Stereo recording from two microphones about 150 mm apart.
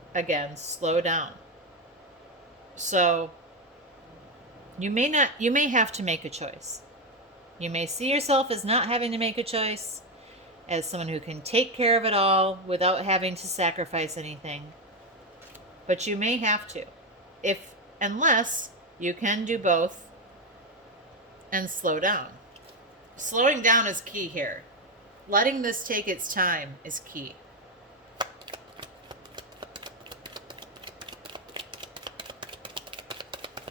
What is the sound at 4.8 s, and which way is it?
A woman's voice, 55° right (ahead or behind).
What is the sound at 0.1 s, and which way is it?
A woman's voice, 55° right (ahead or behind).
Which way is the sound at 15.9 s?
50° right (ahead or behind).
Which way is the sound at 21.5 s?
65° right (ahead or behind).